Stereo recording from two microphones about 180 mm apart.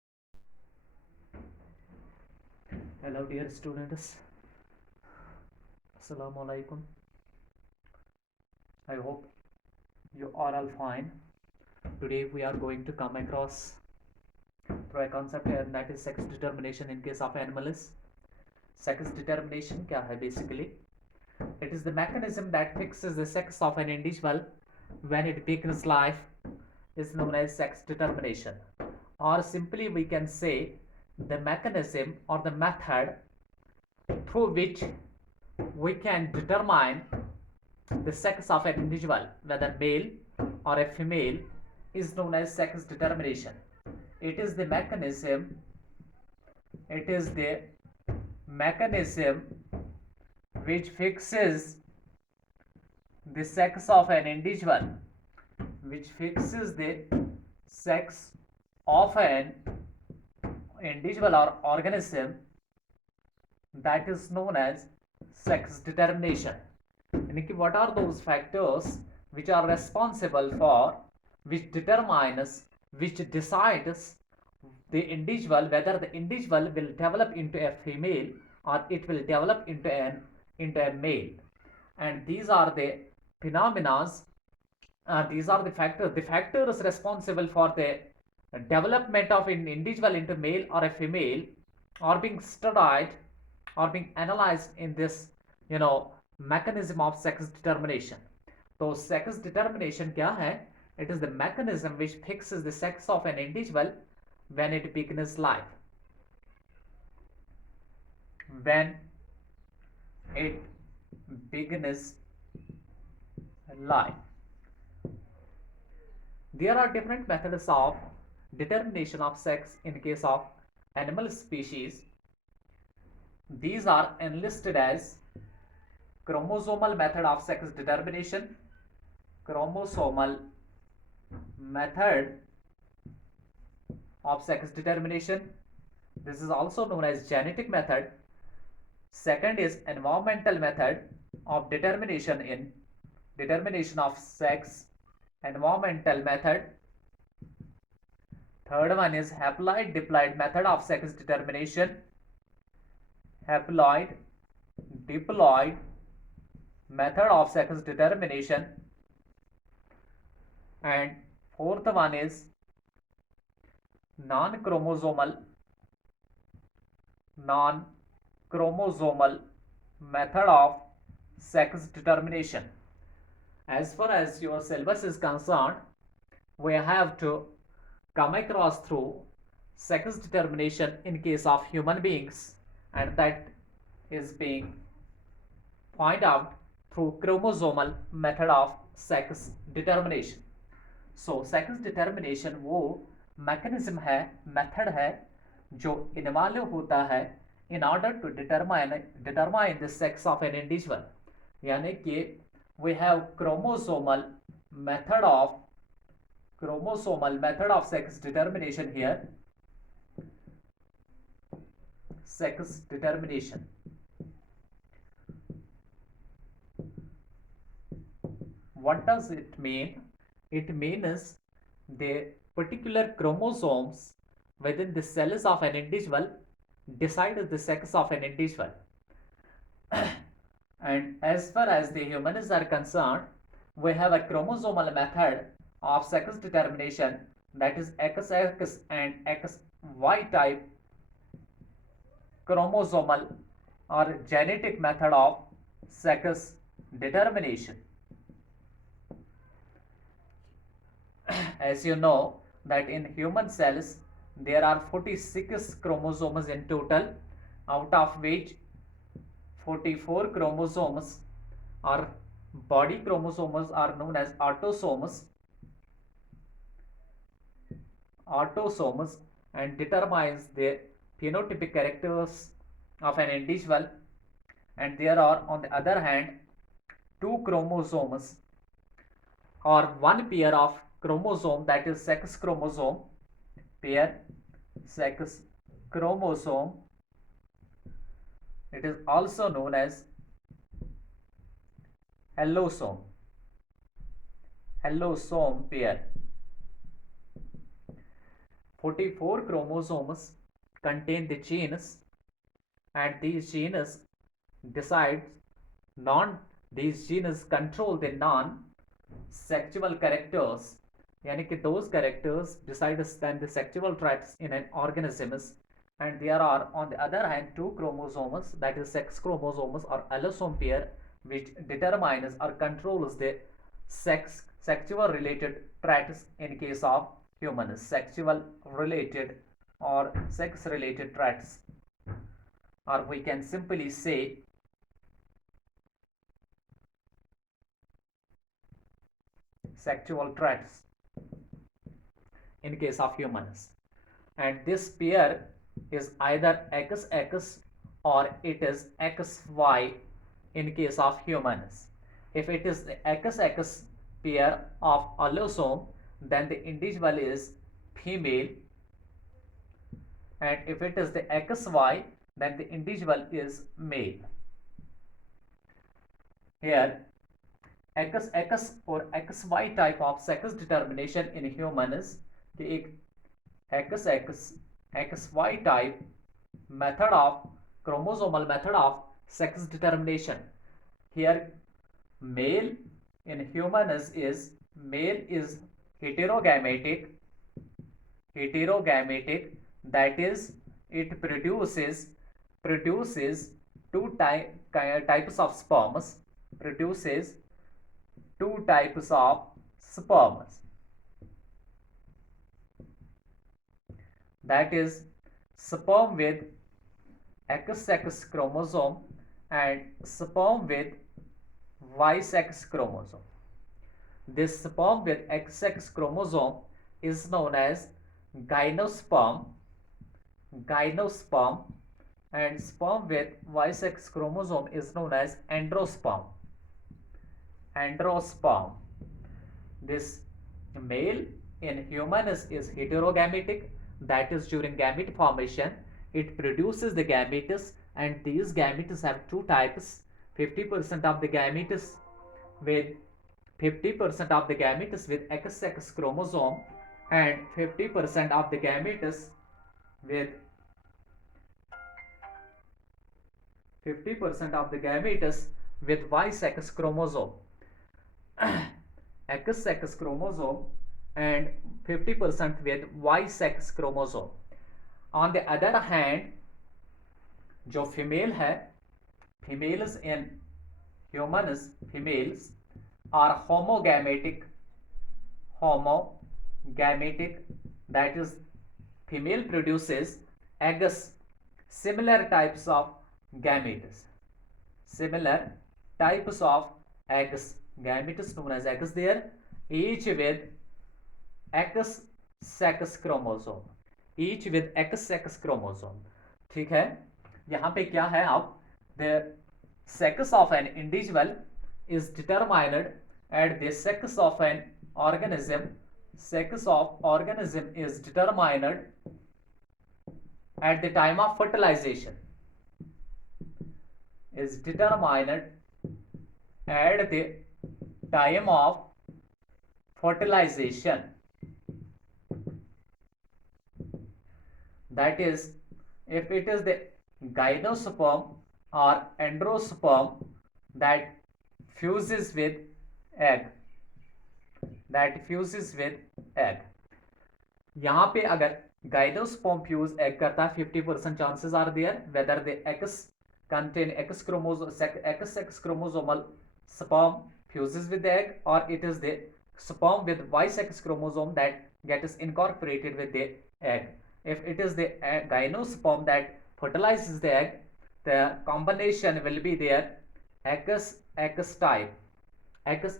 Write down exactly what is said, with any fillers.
Hello dear students, Assalamu alaikum. I hope you are all fine. Today we are going to come across through a concept and that is sex determination in case of animals. Sex determination kya hai basically? It is the mechanism that fixes the sex of an individual when it begins life is known as sex determination, or simply we can say the mechanism or the method through which we can determine the sex of an individual, whether male or a female, is known as sex determination. It is the mechanism, it is the mechanism which fixes the sex of an individual, which fixes the sex of an individual or organism, that is known as sex determination. What are those factors which are responsible for, which determines, which decides the individual, whether the individual will develop into a female or it will develop into an into a male? And these are the phenomena, uh, these are the factors, the factors responsible for the development of an individual into male or a female are being studied or being analyzed in this, you know, mechanism of sex determination. So sex determination kya hai? It is the mechanism which fixes the sex of an individual when it begins life. When it begins life. There are different methods of determination of sex in case of animal species. These are enlisted as chromosomal method of sex determination, chromosomal method of sex determination. This is also known as genetic method. Second is environmental method of determination in determination of sex, environmental method. Third one is haploid diploid method of sex determination, haploid diploid method of sex determination. And fourth one is non-chromosomal non-chromosomal method of sex determination. As far as your syllabus is concerned, we have to come across through sex determination in case of human beings, and that is being found out through chromosomal method of sex determination. So sex determination वो mechanism है, method है जो involve होता है in order to determine determine the sex of an individual. यानी कि we have chromosomal method of chromosomal method of sex determination here. Sex determination. What does it mean? It means the particular chromosomes within the cells of an individual decide the sex of an individual. And as far as the humans are concerned, we have a chromosomal method of sex determination, that is X X and X Y type chromosomal or genetic method of sex determination. As you know that in human cells there are forty-six chromosomes in total, out of which forty-four chromosomes or body chromosomes are known as autosomes autosomes and determines the phenotypic characters of an individual, and there are on the other hand two chromosomes or one pair of chromosome, that is sex chromosome pair, sex chromosome It is also known as allosome, allosome pair. forty-four chromosomes contain the genes, and these genes decide non these genes control the non-sexual characters, yani ki those characters decide then the sexual traits in an organisms, and there are on the other hand two chromosomes, that is sex chromosomes or allosome pair, which determines or controls the sex sexual related traits in case of humans, sexual related or sex related traits, or we can simply say sexual traits in case of humans. And this pair is either X X or it is X Y in case of humans. If it is the X X pair of allosome, then the individual is female, and if it is the X Y, then the individual is male. Here X X or X Y type of sex determination in humans, the X X X Y type method of chromosomal method of sex determination. Here male in humans is male is heterogametic, heterogametic, that is it produces produces two ty types of sperms, produces two types of sperms, that is sperm with X X chromosome and sperm with Y X chromosome. This sperm with X X chromosome is known as gymnosperm, gymnosperm, and sperm with Y X chromosome is known as androsperm, androsperm. This male in humans is heterogametic, that is during gamete formation it produces the gametes, and these gametes have two types, fifty percent of the gametes with fifty percent of the gametes with X X chromosome and fifty percent of the gametes with fifty percent of the gametes with Y X chromosome. X X chromosome and fifty percent with Y X chromosome. On the other hand, जो female है, females in humans, females are homogametic, homogametic, that is female produces eggs, similar types of gametes, similar types of eggs, gametes known as eggs there, each with X X chromosome, each with X X chromosome. ठीक है, यहाँ पे क्या है अब, the sex of an individual is determined at the sex of an organism, sex of organism is determined at the time of fertilization, is determined at the time of fertilization, that is if it is the gymnosperm or androsperm that fuses with egg, that fuses with egg. यहाँ पे अगर gymnosperm fuse egg करता है, fifty percent chances are there whether the X contain X chromosome, X X chromosomal sperm fuses with the egg, or it is the sperm with Y X chromosome that gets incorporated with the egg. If it is the gymnosperm that fertilizes the egg, the combination will be there X X type, X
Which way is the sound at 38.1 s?
30° left (ahead or behind).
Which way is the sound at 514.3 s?
10° left (ahead or behind).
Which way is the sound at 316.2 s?
15° left (ahead or behind).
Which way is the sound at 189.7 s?
35° left (ahead or behind).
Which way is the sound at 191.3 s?
15° left (ahead or behind).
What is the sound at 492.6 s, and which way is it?
Speech, 30° left (ahead or behind).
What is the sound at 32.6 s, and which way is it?
A woman's voice, 10° left (ahead or behind).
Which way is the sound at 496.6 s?
10° left (ahead or behind).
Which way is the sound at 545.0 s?
10° left (ahead or behind).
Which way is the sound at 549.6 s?
25° left (ahead or behind).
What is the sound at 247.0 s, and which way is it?
Speech, 10° left (ahead or behind).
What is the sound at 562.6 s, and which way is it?
Speech, 35° left (ahead or behind).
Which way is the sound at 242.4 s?
15° left (ahead or behind).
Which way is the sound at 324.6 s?
20° left (ahead or behind).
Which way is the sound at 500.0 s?
15° left (ahead or behind).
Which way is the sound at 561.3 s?
15° left (ahead or behind).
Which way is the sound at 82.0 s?
30° left (ahead or behind).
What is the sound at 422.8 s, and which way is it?
Speech, 20° left (ahead or behind).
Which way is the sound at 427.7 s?
10° left (ahead or behind).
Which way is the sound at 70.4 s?
25° left (ahead or behind).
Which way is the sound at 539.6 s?
15° left (ahead or behind).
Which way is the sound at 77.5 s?
25° left (ahead or behind).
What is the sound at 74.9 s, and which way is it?
Speech, 30° left (ahead or behind).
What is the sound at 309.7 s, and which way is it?
Speech, 30° left (ahead or behind).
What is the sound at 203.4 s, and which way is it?
Speech, 25° left (ahead or behind).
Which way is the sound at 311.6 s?
30° left (ahead or behind).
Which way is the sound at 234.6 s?
15° left (ahead or behind).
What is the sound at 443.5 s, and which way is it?
Speech, 30° left (ahead or behind).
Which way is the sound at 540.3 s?
30° left (ahead or behind).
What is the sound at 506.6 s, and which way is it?
Speech, 25° left (ahead or behind).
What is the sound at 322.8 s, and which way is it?
Speech, 30° left (ahead or behind).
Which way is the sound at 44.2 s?
15° left (ahead or behind).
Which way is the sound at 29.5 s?
25° left (ahead or behind).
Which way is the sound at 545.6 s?
25° left (ahead or behind).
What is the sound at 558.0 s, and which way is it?
Speech, 10° left (ahead or behind).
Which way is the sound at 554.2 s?
10° left (ahead or behind).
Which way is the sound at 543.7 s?
30° left (ahead or behind).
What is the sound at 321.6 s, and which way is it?
Speech, 15° left (ahead or behind).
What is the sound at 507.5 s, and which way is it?
Speech, 10° left (ahead or behind).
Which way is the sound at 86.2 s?
30° left (ahead or behind).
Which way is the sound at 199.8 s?
25° left (ahead or behind).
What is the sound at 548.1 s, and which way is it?
Speech, 30° left (ahead or behind).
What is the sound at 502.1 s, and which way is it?
Speech, 35° left (ahead or behind).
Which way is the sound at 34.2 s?
25° left (ahead or behind).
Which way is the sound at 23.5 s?
30° left (ahead or behind).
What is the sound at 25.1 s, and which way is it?
Speech, 40° left (ahead or behind).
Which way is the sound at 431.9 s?
30° left (ahead or behind).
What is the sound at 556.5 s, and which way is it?
Speech, 30° left (ahead or behind).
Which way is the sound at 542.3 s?
10° left (ahead or behind).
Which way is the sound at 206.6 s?
15° left (ahead or behind).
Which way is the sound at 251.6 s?
15° left (ahead or behind).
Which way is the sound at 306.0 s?
30° left (ahead or behind).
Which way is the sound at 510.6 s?
10° left (ahead or behind).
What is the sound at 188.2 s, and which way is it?
A man's voice, 10° left (ahead or behind).